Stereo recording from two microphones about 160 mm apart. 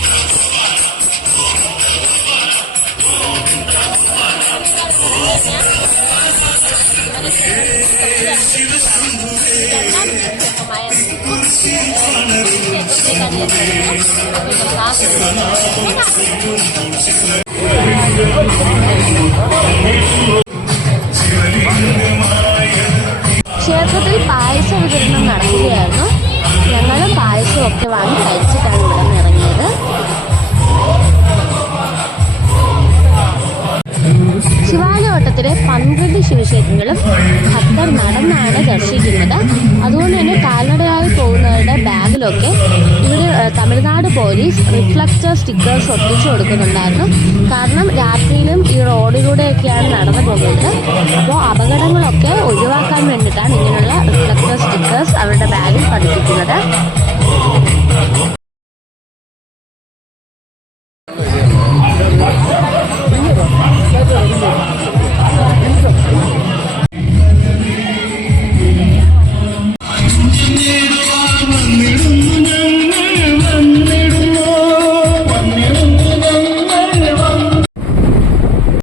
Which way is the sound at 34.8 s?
25° right (ahead or behind).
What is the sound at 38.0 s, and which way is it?
Speech, 30° right (ahead or behind).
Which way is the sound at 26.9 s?
25° right (ahead or behind).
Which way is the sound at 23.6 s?
20° right (ahead or behind).